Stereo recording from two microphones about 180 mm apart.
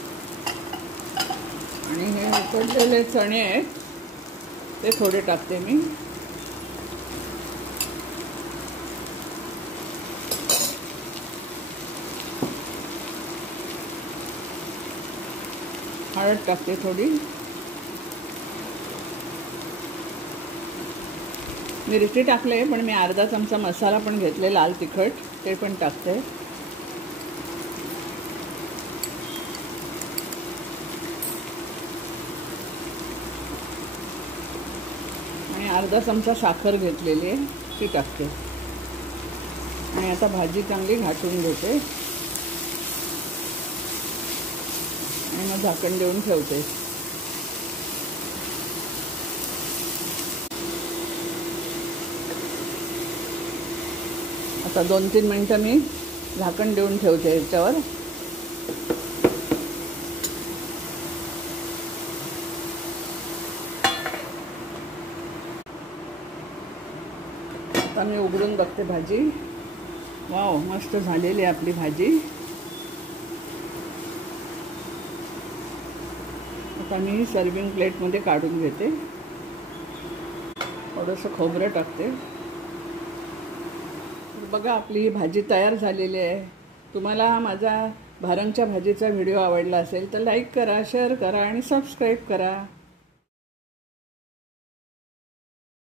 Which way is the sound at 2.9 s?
50° right (ahead or behind).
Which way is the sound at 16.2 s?
50° right (ahead or behind).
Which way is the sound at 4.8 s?
45° right (ahead or behind).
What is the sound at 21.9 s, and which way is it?
Speech, 50° right (ahead or behind).